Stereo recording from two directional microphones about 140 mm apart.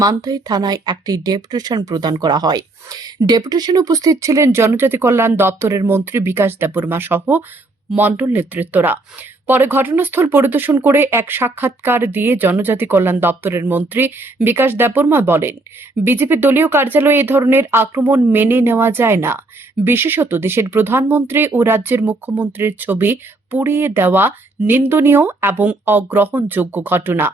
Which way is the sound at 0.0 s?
25° right (ahead or behind).